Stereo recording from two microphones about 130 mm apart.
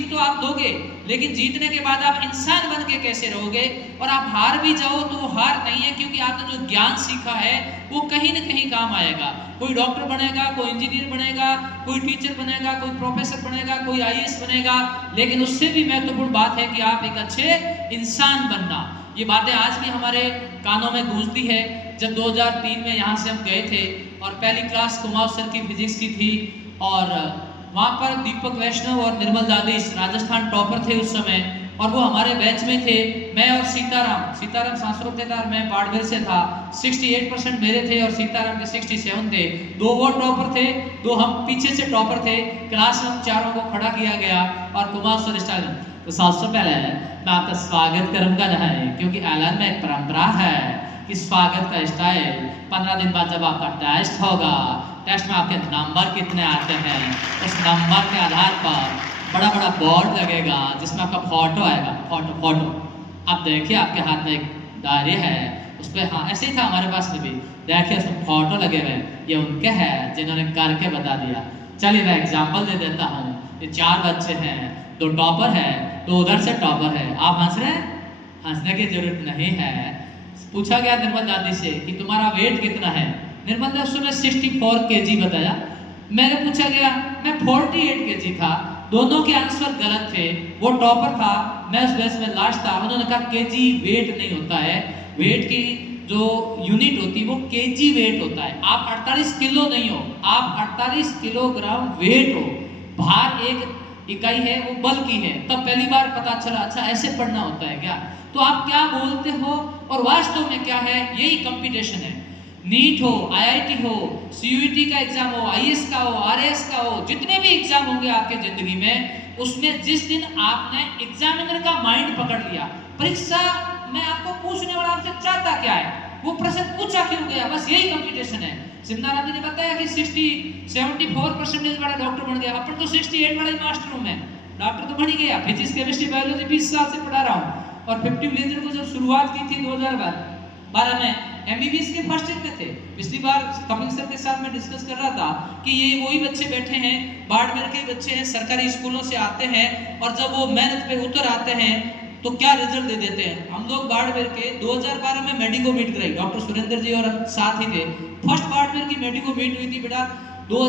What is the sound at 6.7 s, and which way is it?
A man's voice, 65° right (ahead or behind).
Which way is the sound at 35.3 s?
55° right (ahead or behind).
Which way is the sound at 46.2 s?
50° right (ahead or behind).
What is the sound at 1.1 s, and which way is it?
A man's voice, 55° right (ahead or behind).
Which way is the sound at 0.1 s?
55° right (ahead or behind).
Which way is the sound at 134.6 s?
70° right (ahead or behind).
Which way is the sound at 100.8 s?
55° right (ahead or behind).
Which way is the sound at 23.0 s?
55° right (ahead or behind).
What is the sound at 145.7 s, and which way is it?
A man's voice, 60° right (ahead or behind).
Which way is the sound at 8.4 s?
65° right (ahead or behind).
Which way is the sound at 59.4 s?
60° right (ahead or behind).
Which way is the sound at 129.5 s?
60° right (ahead or behind).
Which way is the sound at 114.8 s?
65° right (ahead or behind).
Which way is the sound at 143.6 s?
50° right (ahead or behind).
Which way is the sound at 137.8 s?
55° right (ahead or behind).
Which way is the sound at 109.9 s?
55° right (ahead or behind).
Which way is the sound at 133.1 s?
65° right (ahead or behind).